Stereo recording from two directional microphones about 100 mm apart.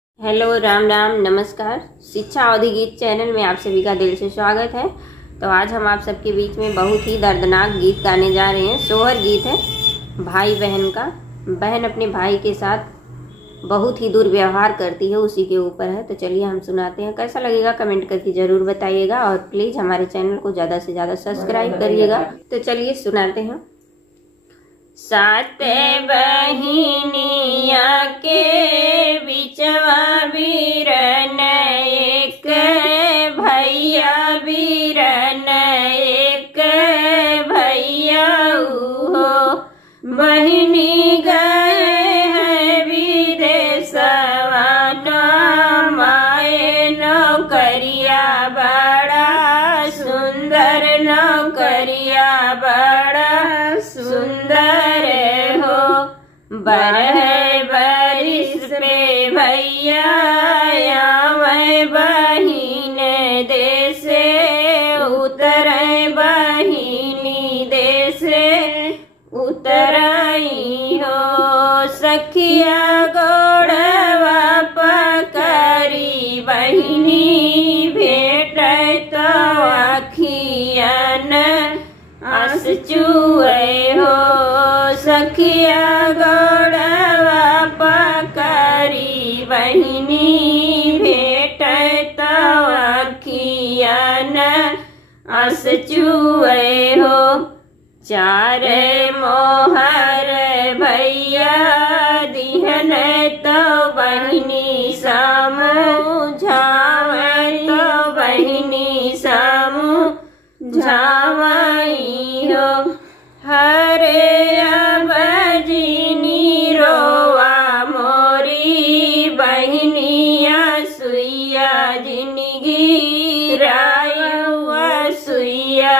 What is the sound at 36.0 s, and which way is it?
Music, 25° left (ahead or behind).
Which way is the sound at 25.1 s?
25° left (ahead or behind).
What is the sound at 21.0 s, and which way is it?
Female singing, 25° left (ahead or behind).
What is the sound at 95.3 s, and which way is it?
Female singing, 30° left (ahead or behind).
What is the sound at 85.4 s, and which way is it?
Music, 30° left (ahead or behind).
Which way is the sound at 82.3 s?
30° left (ahead or behind).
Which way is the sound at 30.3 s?
30° left (ahead or behind).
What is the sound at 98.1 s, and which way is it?
Music, 30° left (ahead or behind).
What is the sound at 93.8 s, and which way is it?
Music, 35° left (ahead or behind).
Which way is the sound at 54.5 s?
30° left (ahead or behind).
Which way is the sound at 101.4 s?
30° left (ahead or behind).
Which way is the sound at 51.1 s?
30° left (ahead or behind).